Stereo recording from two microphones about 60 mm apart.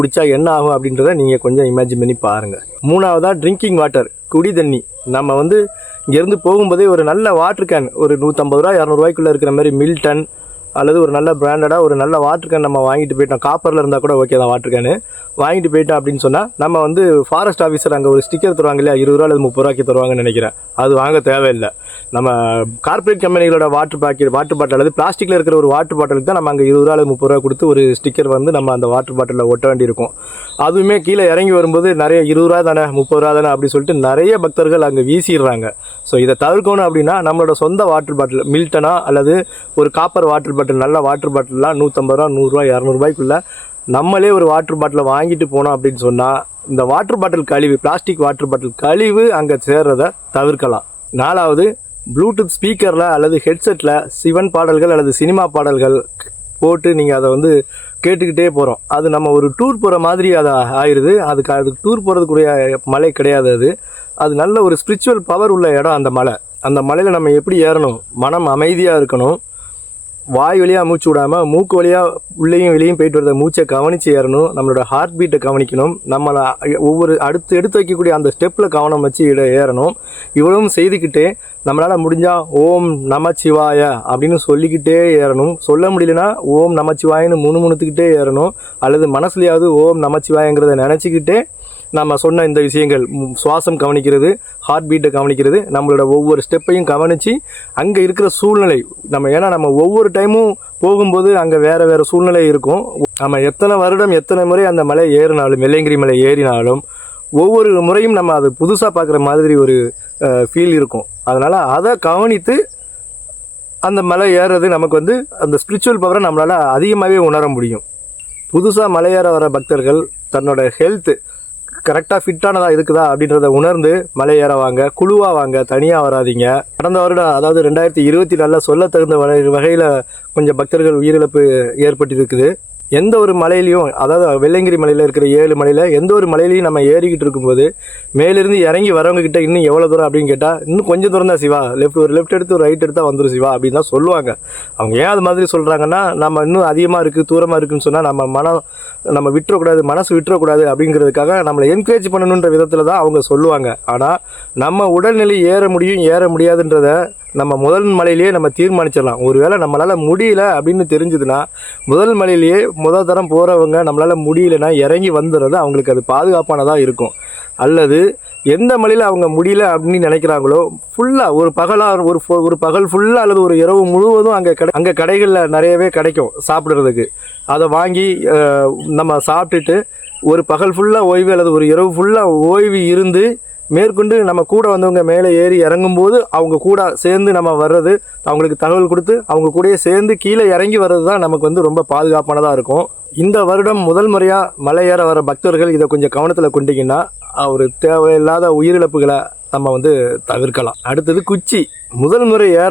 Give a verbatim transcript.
குடித்தா என்ன ஆகும் அப்படின்றத நீங்கள் கொஞ்சம் இமேஜின் பண்ணி பாருங்கள். மூணாவதாக ட்ரிங்கிங் வாட்டர், குடி தண்ணி. நம்ம வந்து இங்கேருந்து போகும்போதே ஒரு நல்ல வாட்டர் கேன், ஒரு நூற்றம்பது ரூபா இரநூறுவாய்க்குள்ளே இருக்கிற மாதிரி மில்டன் அல்லது ஒரு நல்ல பிராண்டடாக ஒரு நல்ல வாட்டர் கேன் நம்ம வாங்கிட்டு போயிட்டோம். காப்பரில் இருந்தால் கூட ஓகே தான், வாட்டர் கேனு வாங்கிட்டு போயிட்டோம் அப்படின்னு சொன்னால் நம்ம வந்து ஃபாரஸ்ட் ஆஃபீஸர் அங்கே ஒரு ஸ்டிக்கர் தருவாங்க இல்லையா, இருபது ரூபா அல்லது முப்பது ரூபாய்க்கு தருவாங்கன்னு நினைக்கிறேன். அது வாங்க தேவையில்லை. நம்ம corporate கம்பெனிகளோட water packet water bottle அல்லது பிளாஸ்டிக்கில் இருக்கிற ஒரு வாட்டர் பாட்டிலுக்கு தான் நம்ம அங்கே இருபது ரூபா அல்லது முப்பது ரூபா கொடுத்து ஒரு ஸ்டிக்கர் வந்து நம்ம அந்த வாட்டர் பாட்டிலில் ஒட்ட வேண்டியிருக்கும். அதுவுமே கீழே இறங்கி வரும்போது நிறைய இருபது ரூபா தானே முப்பது ரூபா தானே அப்படின்னு சொல்லிட்டு நிறைய பக்தர்கள் அங்கே வீசிடுறாங்க. ஸோ இதை தவிர்க்கணும் அப்படின்னா நம்மளோட சொந்த வாட்டர் பாட்டில் மில்டனா அல்லது ஒரு காப்பர் வாட்டர் பாட்டில், நல்ல வாட்டர் பாட்டிலாம் நூற்றம்பது ரூபா நூறுரூவா இரநூறுபாய்க்குள்ளே நம்மளே ஒரு வாட்டர் பாட்டிலை வாங்கிட்டு போனோம் அப்படின்னு சொன்னால் இந்த வாட்டர் பாட்டில் கழிவு, பிளாஸ்டிக் வாட்டர் பாட்டில் கழிவு அங்கே சேர்றதை தவிர்க்கலாம். நாலாவது, ப்ளூடூத் ஸ்பீக்கரில் அல்லது ஹெட்செட்டில் சிவன் பாடல்கள் அல்லது சினிமா பாடல்கள் போட்டு நீங்கள் அதை வந்து கேட்டுக்கிட்டே போகிறோம். அது நம்ம ஒரு டூர் போகிற மாதிரி அதை ஆயிடுது. அதுக்கு அதுக்கு டூர் போகிறதுக்குரிய மலை கிடையாது. அது அது நல்ல ஒரு ஸ்பிரிச்சுவல் பவர் உள்ள இடம் அந்த மலை. அந்த மலையில் நம்ம எப்படி ஏறணும்? மனம் அமைதியாக இருக்கணும். வாய் வழியாக மூச்சு விடாமல் மூக்கு வழியாக உள்ளேயும் வெளியும் போயிட்டு வரத மூச்சை கவனித்து ஏறணும். நம்மளோட ஹார்ட் பீட்டை கவனிக்கணும். நம்மளை ஒவ்வொரு அடுத்து எடுத்து வைக்கக்கூடிய அந்த ஸ்டெப்பில் கவனம் வச்சு இட ஏறணும். இவ்வளவும் செய்துக்கிட்டே நம்மளால் முடிஞ்சால் ஓம் நமச்சிவாய அப்படின்னு சொல்லிக்கிட்டே ஏறணும். சொல்ல முடியலன்னா ஓம் நமச்சிவாயன்னு முணுமுணுத்துக்கிட்டே ஏறணும். அல்லது மனசுலையாவது ஓம் நமச்சிவாயங்கிறத நினச்சிக்கிட்டே நம்ம சொன்ன இந்த விஷயங்கள், சுவாசம் கவனிக்கிறது, ஹார்ட் பீட்டை கவனிக்கிறது, நம்மளோட ஒவ்வொரு ஸ்டெப்பையும் கவனித்து அங்கே இருக்கிற சூழ்நிலை நம்ம, ஏன்னா நம்ம ஒவ்வொரு டைமும் போகும்போது அங்கே வேறு வேறு சூழ்நிலை இருக்கும். நம்ம எத்தனை வருடம் எத்தனை முறை அந்த மலை ஏறினாலும், வெள்ளையங்கிரி மலை ஏறினாலும் ஒவ்வொரு முறையும் நம்ம அது புதுசாக பார்க்குற மாதிரி ஒரு ஃபீல் இருக்கும். அதனால் அதை கவனித்து அந்த மலை ஏறுறது நமக்கு வந்து அந்த ஸ்பிரிச்சுவல் பவரை நம்மளால் அதிகமாகவே உணர முடியும். புதுசாக மலையேற வர பக்தர்கள் தன்னோட ஹெல்த்து கரெக்டாக ஃபிட்டானதாக இருக்குதா அப்படின்றத உணர்ந்து மலை ஏற வாங்க. குழுவாக வாங்க, தனியாக வராதிங்க. கடந்த வருடம் அதாவது ரெண்டாயிரத்தி இருபத்தி நாலில் சொல்ல தகுந்த வகை வகையில் கொஞ்சம் பக்தர்கள் உயிரிழப்பு ஏற்பட்டிருக்குது. எந்த ஒரு மலையிலையும், அதாவது வெள்ளையங்கிரி மலையில் இருக்கிற ஏழு மலையில் எந்த ஒரு மலையிலையும் நம்ம ஏறிக்கிட்டு இருக்கும்போது மேலிருந்து இறங்கி வரவங்க கிட்ட இன்னும் எவ்வளோ தூரம் அப்படின்னு கேட்டால் இன்னும் கொஞ்சம் தூரம் தான் சிவா, லெஃப்ட் ஒரு லெஃப்ட் எடுத்து ஒரு ரைட் எடுத்தால் வந்துடும் சிவா அப்படின்னு தான் சொல்லுவாங்க. அவங்க ஏன் அது மாதிரி சொல்கிறாங்கன்னா, நம்ம இன்னும் அதிகமாக இருக்குது தூரமாக இருக்குதுன்னு சொன்னால் நம்ம மனம் நம்ம விட்டுறக்கூடாது, மனசு விட்டுறக்கூடாது அப்படிங்கிறதுக்காக நம்மளை என்கரேஜ் பண்ணணுன்ற விதத்தில் தான் அவங்க சொல்லுவாங்க. ஆனால் நம்ம உடல்நிலை ஏற முடியும் ஏற முடியாதுன்றதை நம்ம முதல் மலையிலேயே நம்ம தீர்மானிச்சிடலாம். ஒருவேளை நம்மளால் முடியல அப்படின்னு தெரிஞ்சதுன்னா முதல் மலையிலேயே முதல் தரம் போகிறவங்க நம்மளால் முடியலைன்னா இறங்கி வந்துடுறது அவங்களுக்கு அது பாதுகாப்பானதாக இருக்கும். அல்லது எந்த மலையில் அவங்க முடியல அப்படின்னு நினைக்கிறாங்களோ ஃபுல்லாக ஒரு பகலாக ஒரு ஒரு பகல் ஃபுல்லாக அல்லது ஒரு இரவு முழுவதும் அங்கே கடை அங்கே கடைகளில் நிறையவே கிடைக்கும் சாப்பிட்றதுக்கு. அதை வாங்கி நம்ம சாப்பிட்டுட்டு ஒரு பகல் ஃபுல்லாக ஓய்வு அல்லது ஒரு இரவு ஃபுல்லாக ஓய்வு இருந்து மேற்கொண்டு நம்ம கூட வந்தவங்க மேலே ஏறி இறங்கும்போது அவங்க கூட சேர்ந்து நம்ம வர்றது, அவங்களுக்கு தகவல் கொடுத்து அவங்க கூடயே சேர்ந்து கீழே இறங்கி வர்றது தான் நமக்கு வந்து ரொம்ப பாதுகாப்பானதாக இருக்கும். இந்த வருடம் முதல் முறையாக மலை ஏற வர பக்தர்கள் இதை கொஞ்சம் கவனத்தில் கொண்டிங்கன்னா ஒரு தேவையில்லாத உயிரிழப்புகளை நம்ம வந்து தவிர்க்கலாம். அடுத்தது குச்சி. முதல் முறை ஏற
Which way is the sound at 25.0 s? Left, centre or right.
Left.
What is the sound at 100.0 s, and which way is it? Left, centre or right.
Speech, left.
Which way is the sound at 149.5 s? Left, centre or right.
Left.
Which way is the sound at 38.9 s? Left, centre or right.
Left.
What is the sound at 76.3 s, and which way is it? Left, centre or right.
Speech, left.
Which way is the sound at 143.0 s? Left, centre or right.
Left.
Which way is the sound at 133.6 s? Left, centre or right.
Left.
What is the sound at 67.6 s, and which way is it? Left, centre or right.
Speech, left.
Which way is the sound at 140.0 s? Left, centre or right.
Left.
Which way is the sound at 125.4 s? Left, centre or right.
Left.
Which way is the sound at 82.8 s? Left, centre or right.
Left.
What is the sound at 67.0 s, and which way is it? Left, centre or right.
Speech, left.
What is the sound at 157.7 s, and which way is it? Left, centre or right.
Speech, left.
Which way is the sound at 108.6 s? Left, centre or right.
Left.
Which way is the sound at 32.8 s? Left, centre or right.
Centre.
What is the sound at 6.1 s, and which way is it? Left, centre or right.
Speech, left.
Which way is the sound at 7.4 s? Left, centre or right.
Left.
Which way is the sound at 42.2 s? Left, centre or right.
Left.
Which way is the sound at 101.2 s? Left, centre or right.
Left.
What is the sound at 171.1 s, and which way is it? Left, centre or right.
Speech, left.